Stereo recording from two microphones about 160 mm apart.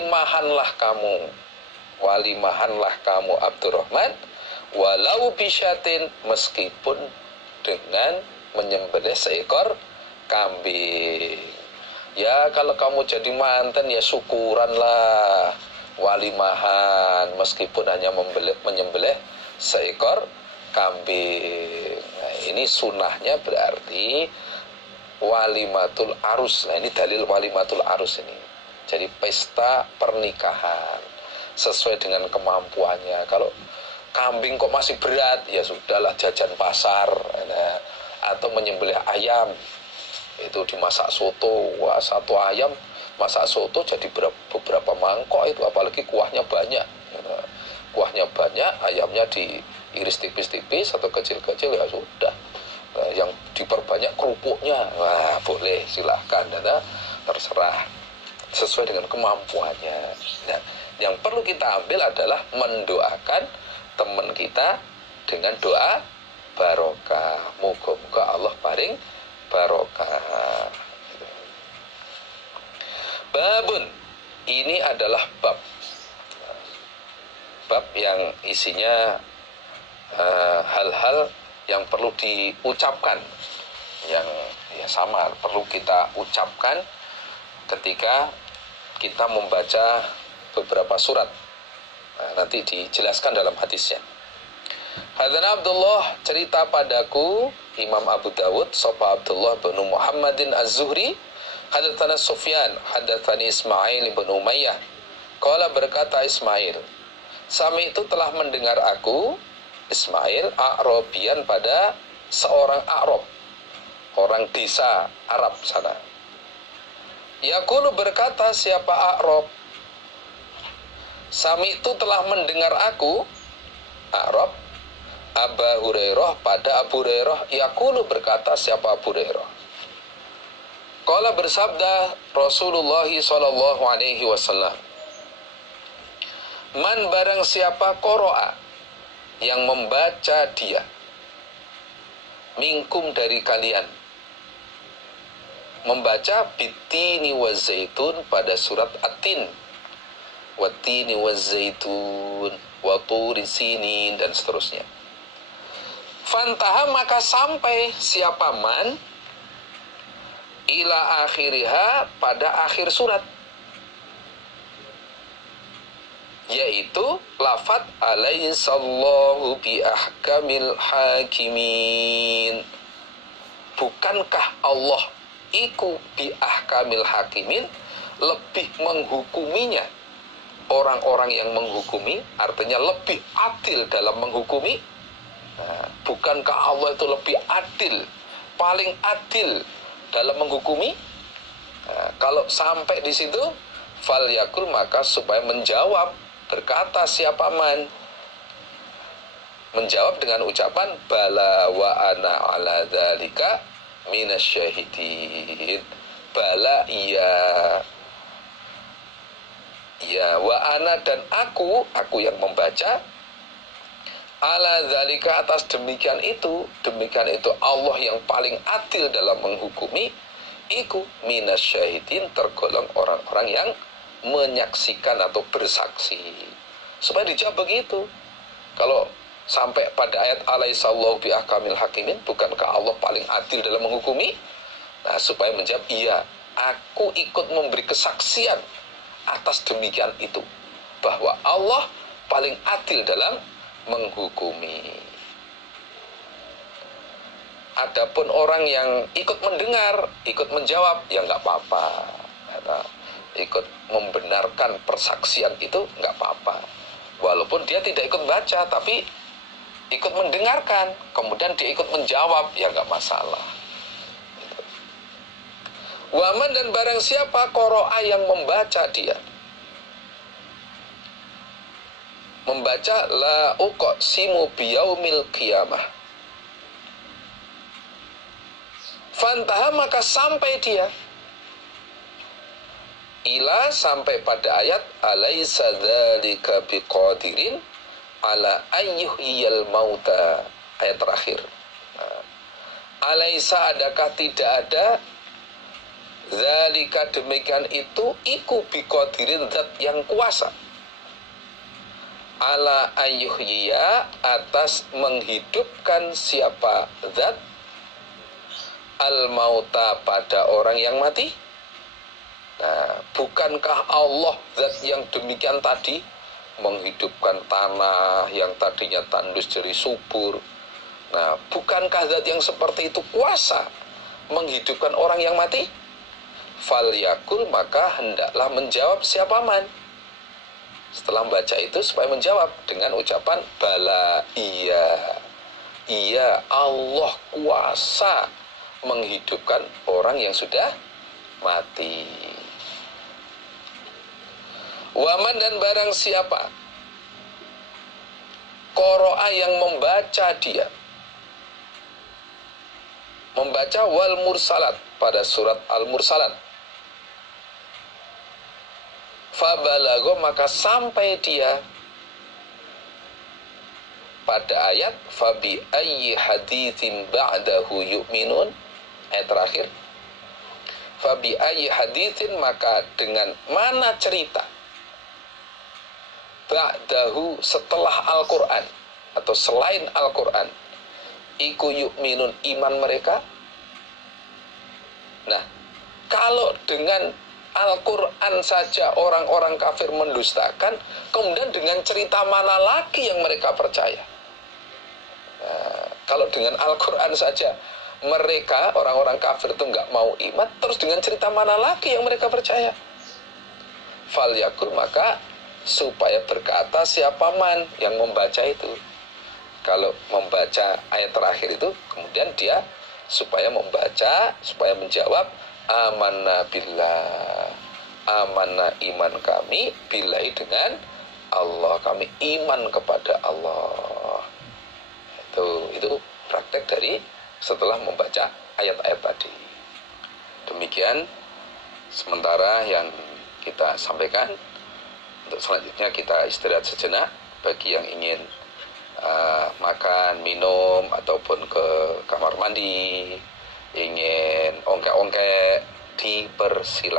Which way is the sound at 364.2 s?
30° left (ahead or behind).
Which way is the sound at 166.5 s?
30° left (ahead or behind).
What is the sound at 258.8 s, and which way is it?
Speech, 30° left (ahead or behind).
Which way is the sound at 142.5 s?
30° left (ahead or behind).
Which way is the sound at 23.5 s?
35° left (ahead or behind).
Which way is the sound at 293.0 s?
35° left (ahead or behind).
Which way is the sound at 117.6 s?
35° left (ahead or behind).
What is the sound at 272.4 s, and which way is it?
Speech, 30° left (ahead or behind).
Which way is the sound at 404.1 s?
30° left (ahead or behind).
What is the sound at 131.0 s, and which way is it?
A man's voice, 35° left (ahead or behind).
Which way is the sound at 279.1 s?
35° left (ahead or behind).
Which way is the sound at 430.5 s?
35° left (ahead or behind).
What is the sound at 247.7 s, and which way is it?
A man's voice, 35° left (ahead or behind).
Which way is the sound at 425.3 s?
30° left (ahead or behind).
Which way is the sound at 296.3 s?
30° left (ahead or behind).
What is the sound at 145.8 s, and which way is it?
Speech, 30° left (ahead or behind).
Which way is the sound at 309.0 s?
30° left (ahead or behind).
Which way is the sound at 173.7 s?
35° left (ahead or behind).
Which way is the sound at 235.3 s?
30° left (ahead or behind).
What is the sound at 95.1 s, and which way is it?
A man's voice, 30° left (ahead or behind).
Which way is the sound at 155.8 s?
35° left (ahead or behind).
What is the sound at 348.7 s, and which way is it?
Speech, 35° left (ahead or behind).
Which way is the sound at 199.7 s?
30° left (ahead or behind).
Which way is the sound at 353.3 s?
35° left (ahead or behind).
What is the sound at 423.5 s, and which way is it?
Frog, 35° left (ahead or behind).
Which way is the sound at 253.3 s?
30° left (ahead or behind).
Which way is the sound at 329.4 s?
35° left (ahead or behind).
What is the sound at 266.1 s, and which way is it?
Speech, 35° left (ahead or behind).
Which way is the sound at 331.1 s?
30° left (ahead or behind).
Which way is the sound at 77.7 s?
30° left (ahead or behind).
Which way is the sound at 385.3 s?
30° left (ahead or behind).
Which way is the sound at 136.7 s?
35° left (ahead or behind).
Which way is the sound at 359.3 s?
35° left (ahead or behind).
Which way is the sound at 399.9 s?
30° left (ahead or behind).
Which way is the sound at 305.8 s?
30° left (ahead or behind).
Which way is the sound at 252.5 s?
40° left (ahead or behind).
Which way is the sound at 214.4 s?
30° left (ahead or behind).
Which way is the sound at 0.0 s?
35° left (ahead or behind).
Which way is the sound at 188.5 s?
35° left (ahead or behind).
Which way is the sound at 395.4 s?
35° left (ahead or behind).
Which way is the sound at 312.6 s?
35° left (ahead or behind).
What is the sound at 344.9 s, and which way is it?
Speech, 30° left (ahead or behind).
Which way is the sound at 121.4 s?
30° left (ahead or behind).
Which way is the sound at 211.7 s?
30° left (ahead or behind).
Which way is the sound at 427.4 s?
30° left (ahead or behind).